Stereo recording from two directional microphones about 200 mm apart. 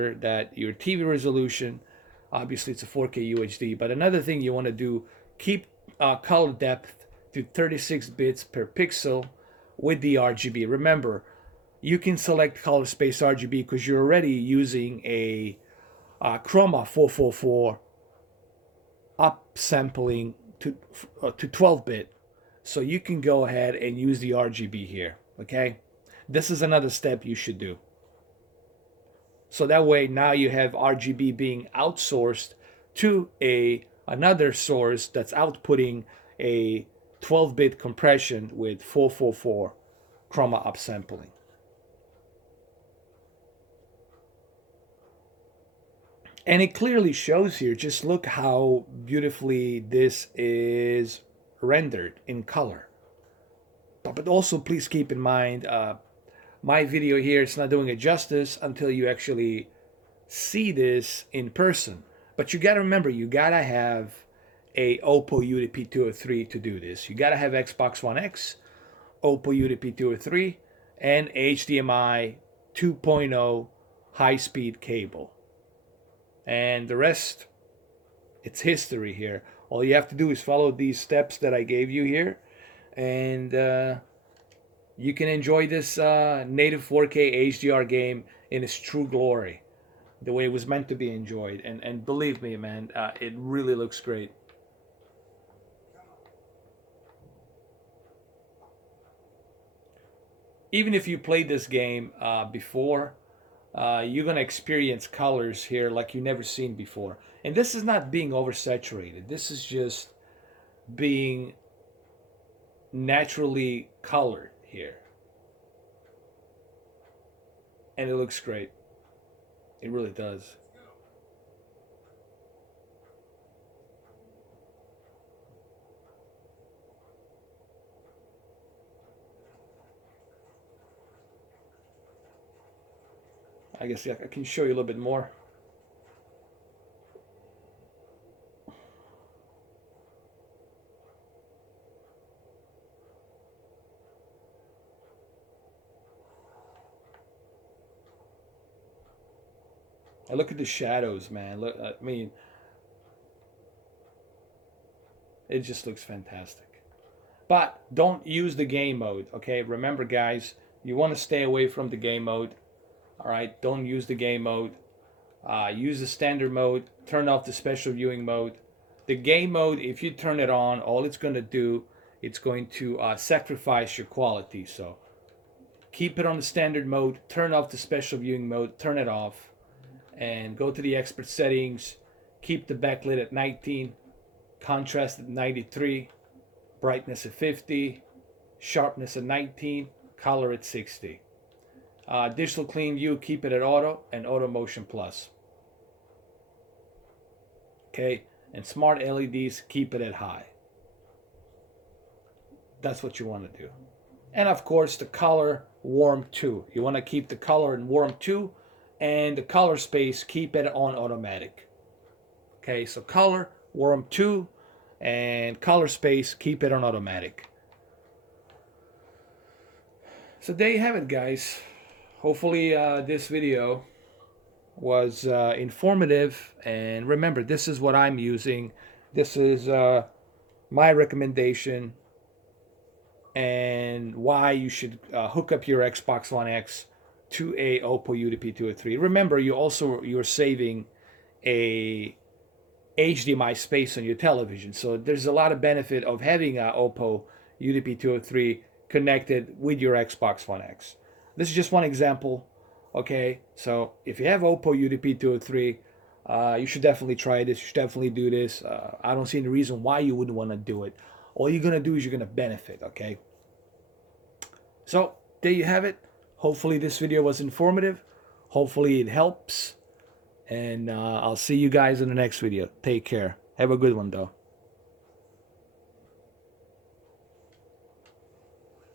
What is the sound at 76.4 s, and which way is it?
Speech, 45° right (ahead or behind).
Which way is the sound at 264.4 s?
40° right (ahead or behind).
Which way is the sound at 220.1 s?
50° right (ahead or behind).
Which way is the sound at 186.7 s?
40° right (ahead or behind).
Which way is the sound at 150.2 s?
35° right (ahead or behind).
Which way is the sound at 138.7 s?
40° right (ahead or behind).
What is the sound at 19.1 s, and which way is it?
Speech, 40° right (ahead or behind).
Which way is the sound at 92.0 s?
20° right (ahead or behind).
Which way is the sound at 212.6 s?
50° right (ahead or behind).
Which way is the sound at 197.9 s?
40° right (ahead or behind).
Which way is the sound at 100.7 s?
40° right (ahead or behind).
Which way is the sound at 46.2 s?
35° right (ahead or behind).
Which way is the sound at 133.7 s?
35° right (ahead or behind).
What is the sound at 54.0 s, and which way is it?
Speech, 40° right (ahead or behind).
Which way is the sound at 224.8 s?
35° right (ahead or behind).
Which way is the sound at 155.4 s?
40° right (ahead or behind).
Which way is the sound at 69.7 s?
40° right (ahead or behind).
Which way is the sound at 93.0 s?
10° right (ahead or behind).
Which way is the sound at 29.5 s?
40° right (ahead or behind).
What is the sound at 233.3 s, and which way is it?
Speech, 35° right (ahead or behind).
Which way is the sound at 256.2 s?
45° right (ahead or behind).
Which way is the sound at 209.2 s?
30° right (ahead or behind).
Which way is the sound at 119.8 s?
40° right (ahead or behind).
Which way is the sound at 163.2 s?
40° right (ahead or behind).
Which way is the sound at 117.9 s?
40° right (ahead or behind).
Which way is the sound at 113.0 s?
40° right (ahead or behind).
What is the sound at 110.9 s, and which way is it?
Speech, 45° right (ahead or behind).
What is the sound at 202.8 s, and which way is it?
Speech, 35° right (ahead or behind).